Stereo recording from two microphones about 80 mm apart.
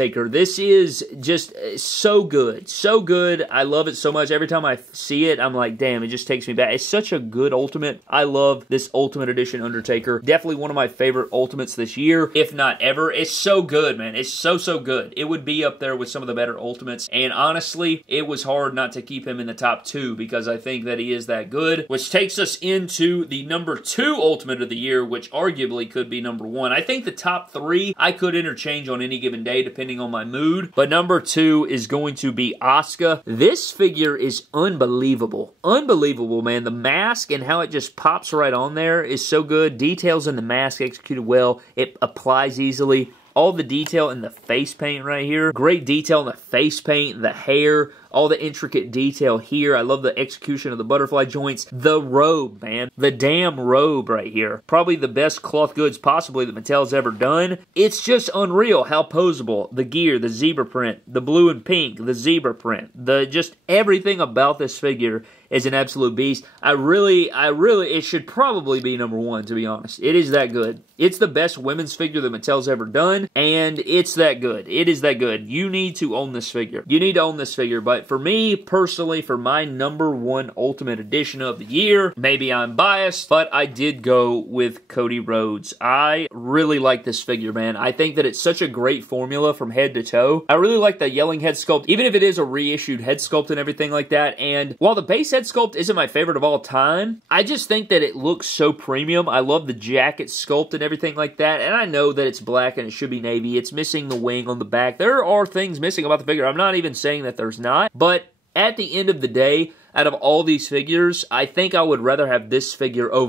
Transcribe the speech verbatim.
This is just so good, so good. I love it so much. Every time I see it, I'm like, damn, it just takes me back. It's such a good Ultimate. I love this Ultimate Edition Undertaker. Definitely one of my favorite Ultimates this year, if not ever. It's so good, man. It's so, so good. It would be up there with some of the better Ultimates, and honestly, it was hard not to keep him in the top two because I think that he is that good, which takes us into the number two Ultimate of the year, which arguably could be number one. I think the top three I could interchange on any given day, depending on my mood. But number two is going to be Asuka. This figure is unbelievable. Unbelievable, man. The mask and how it just pops right on there is so good. Details in the mask executed well. It applies easily. All the detail in the face paint right here. Great detail in the face paint, the hair, all the intricate detail here. I love the execution of the butterfly joints. The robe, man. The damn robe right here. Probably the best cloth goods possibly that Mattel's ever done. It's just unreal how posable. The gear, the zebra print, the blue and pink, the zebra print. The just everything about this figure is an absolute beast. I really, I really, it should probably be number one, to be honest. It is that good. It's the best women's figure that Mattel's ever done, and it's that good. It is that good. You need to own this figure. You need to own this figure, but for me, personally, for my number one Ultimate Edition of the year, maybe I'm biased, but I did go with Cody Rhodes. I really like this figure, man. I think that it's such a great formula from head to toe. I really like the yelling head sculpt, even if it is a reissued head sculpt and everything like that, and while the base head sculpt isn't my favorite of all time, I just think that it looks so premium. I love the jacket sculpt and everything like that, and I know that it's black and it should be navy. It's missing the wing on the back. There are things missing about the figure. I'm not even saying that there's not, but at the end of the day, out of all these figures, I think I would rather have this figure over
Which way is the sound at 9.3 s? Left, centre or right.
Right.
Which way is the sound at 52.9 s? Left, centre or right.
Centre.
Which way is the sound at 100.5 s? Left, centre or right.
Right.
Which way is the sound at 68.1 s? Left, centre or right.
Right.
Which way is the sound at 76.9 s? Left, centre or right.
Right.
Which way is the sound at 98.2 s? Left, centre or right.
Centre.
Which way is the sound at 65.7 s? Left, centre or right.
Right.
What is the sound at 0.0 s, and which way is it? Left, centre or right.
Speech, right.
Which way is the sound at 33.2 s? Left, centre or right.
Right.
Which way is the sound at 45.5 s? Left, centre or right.
Centre.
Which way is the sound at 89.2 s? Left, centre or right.
Right.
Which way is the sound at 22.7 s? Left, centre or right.
Centre.